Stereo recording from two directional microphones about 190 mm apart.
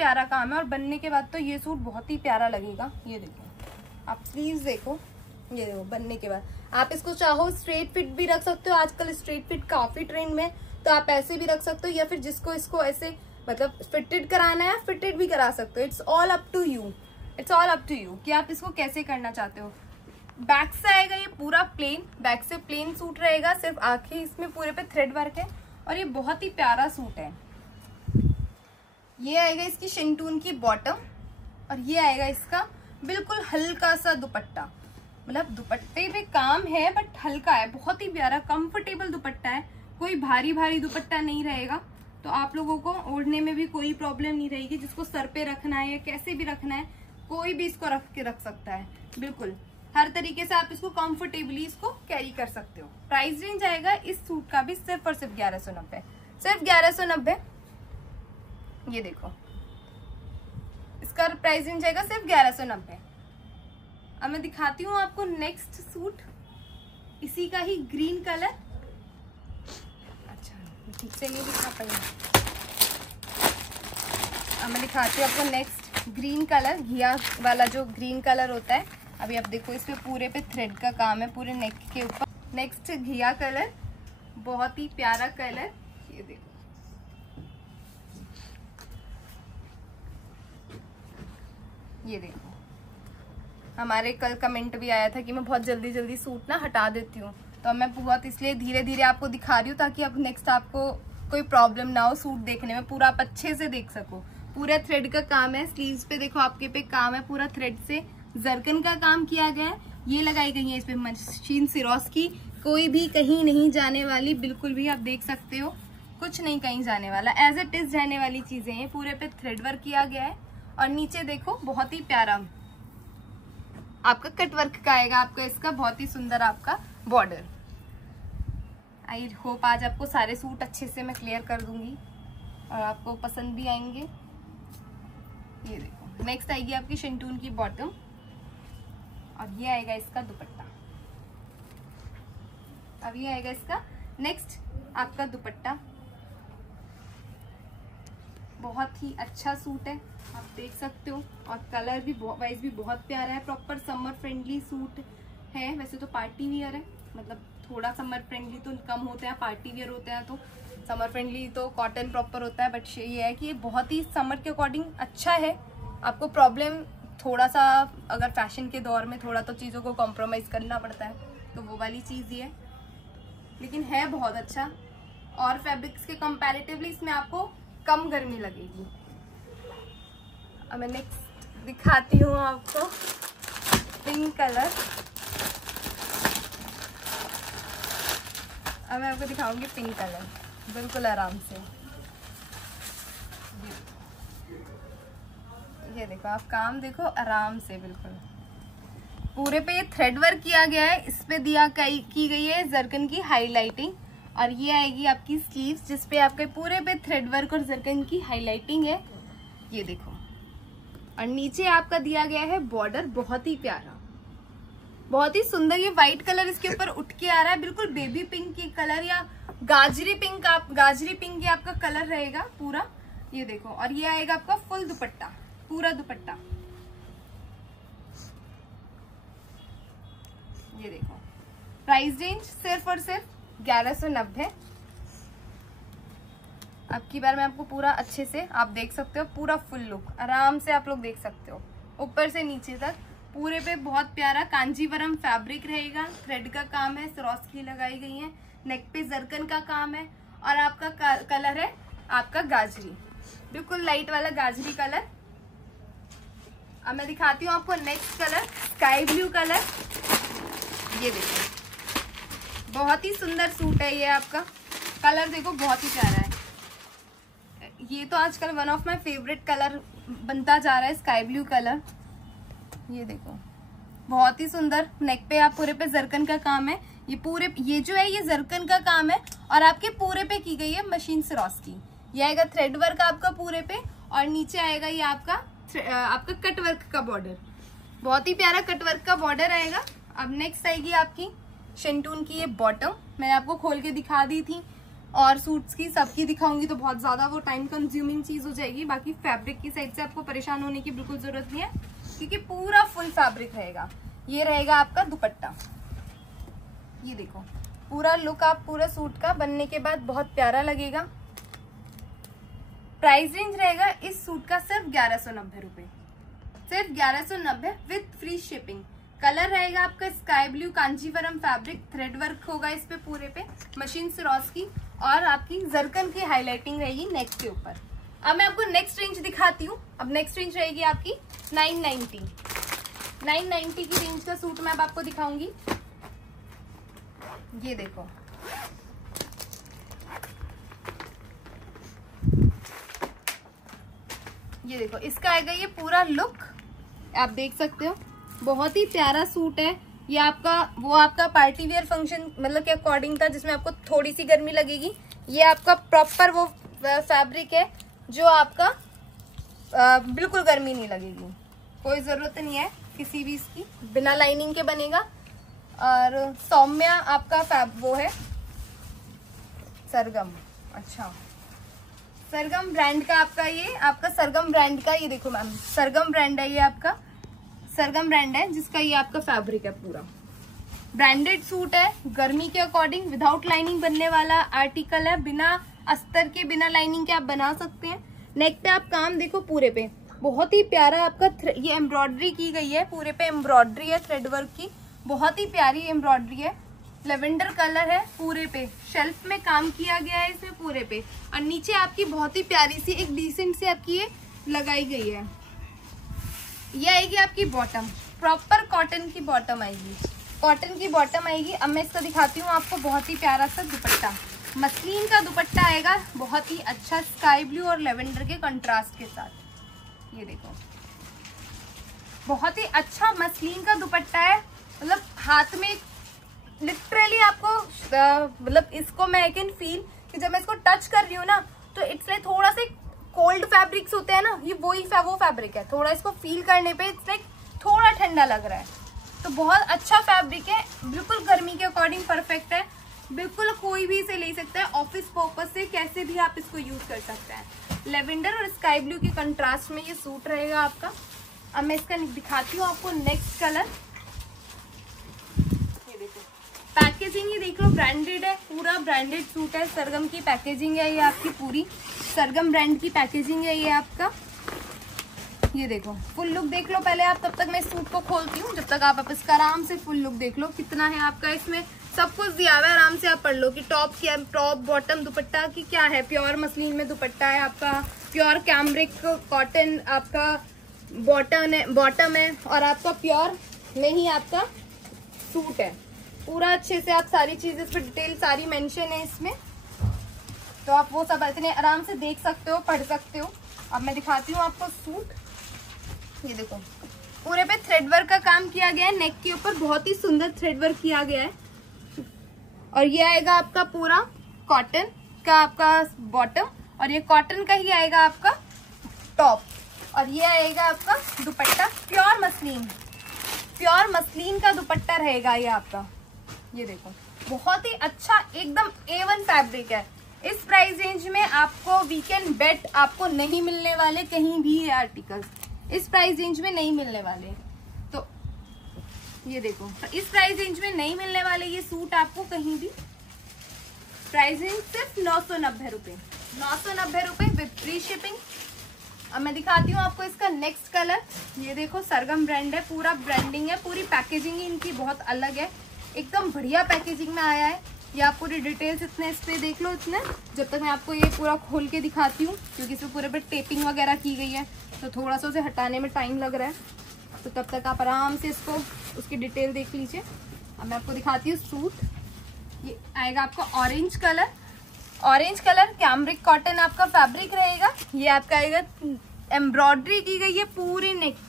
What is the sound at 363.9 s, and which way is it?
A woman's voice, 20° left (ahead or behind).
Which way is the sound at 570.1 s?
15° left (ahead or behind).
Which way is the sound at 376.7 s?
15° right (ahead or behind).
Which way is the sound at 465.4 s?
Centre (ahead or behind).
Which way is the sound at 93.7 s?
Centre (ahead or behind).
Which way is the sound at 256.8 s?
15° left (ahead or behind).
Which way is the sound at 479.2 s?
15° left (ahead or behind).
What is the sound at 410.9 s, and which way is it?
Speech, centre (ahead or behind).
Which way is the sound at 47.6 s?
5° left (ahead or behind).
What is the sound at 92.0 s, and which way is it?
A woman's voice, centre (ahead or behind).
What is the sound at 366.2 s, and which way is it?
A woman's voice, centre (ahead or behind).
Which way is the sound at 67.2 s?
Centre (ahead or behind).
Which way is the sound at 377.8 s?
10° left (ahead or behind).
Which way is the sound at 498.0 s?
5° left (ahead or behind).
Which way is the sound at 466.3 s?
5° right (ahead or behind).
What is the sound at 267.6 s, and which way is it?
A woman's voice, centre (ahead or behind).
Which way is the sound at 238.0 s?
Centre (ahead or behind).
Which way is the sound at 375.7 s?
Centre (ahead or behind).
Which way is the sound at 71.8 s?
5° left (ahead or behind).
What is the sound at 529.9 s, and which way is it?
Speech, centre (ahead or behind).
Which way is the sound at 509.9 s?
5° left (ahead or behind).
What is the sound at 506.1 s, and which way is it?
Speech, 5° left (ahead or behind).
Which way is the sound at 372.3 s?
5° left (ahead or behind).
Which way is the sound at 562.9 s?
Centre (ahead or behind).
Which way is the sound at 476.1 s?
10° left (ahead or behind).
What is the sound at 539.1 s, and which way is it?
Speech, 10° left (ahead or behind).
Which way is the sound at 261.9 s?
Centre (ahead or behind).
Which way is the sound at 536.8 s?
Centre (ahead or behind).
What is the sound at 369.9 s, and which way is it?
A woman's voice, 20° left (ahead or behind).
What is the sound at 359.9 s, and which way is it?
A woman's voice, centre (ahead or behind).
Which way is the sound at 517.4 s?
5° left (ahead or behind).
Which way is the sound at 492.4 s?
5° left (ahead or behind).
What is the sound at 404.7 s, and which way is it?
A woman's voice, 5° left (ahead or behind).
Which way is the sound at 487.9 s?
10° left (ahead or behind).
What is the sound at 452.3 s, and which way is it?
Speech, 5° left (ahead or behind).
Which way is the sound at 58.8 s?
Centre (ahead or behind).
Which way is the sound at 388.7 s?
80° left.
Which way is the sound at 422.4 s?
10° left (ahead or behind).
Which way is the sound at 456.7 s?
5° left (ahead or behind).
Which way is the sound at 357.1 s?
25° left (ahead or behind).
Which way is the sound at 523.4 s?
25° left (ahead or behind).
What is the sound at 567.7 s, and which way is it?
Speech, centre (ahead or behind).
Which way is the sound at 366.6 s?
20° left (ahead or behind).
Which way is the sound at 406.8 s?
Centre (ahead or behind).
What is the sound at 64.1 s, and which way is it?
A woman's voice, centre (ahead or behind).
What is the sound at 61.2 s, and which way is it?
A woman's voice, 5° left (ahead or behind).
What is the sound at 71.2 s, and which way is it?
A woman's voice, centre (ahead or behind).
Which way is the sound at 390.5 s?
10° left (ahead or behind).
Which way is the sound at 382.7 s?
Centre (ahead or behind).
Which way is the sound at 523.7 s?
25° left (ahead or behind).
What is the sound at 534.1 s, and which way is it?
Speech, 5° left (ahead or behind).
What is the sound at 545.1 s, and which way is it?
Speech, centre (ahead or behind).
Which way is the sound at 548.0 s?
Centre (ahead or behind).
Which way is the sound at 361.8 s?
15° left (ahead or behind).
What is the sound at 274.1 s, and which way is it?
A woman's voice, 10° left (ahead or behind).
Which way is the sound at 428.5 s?
Centre (ahead or behind).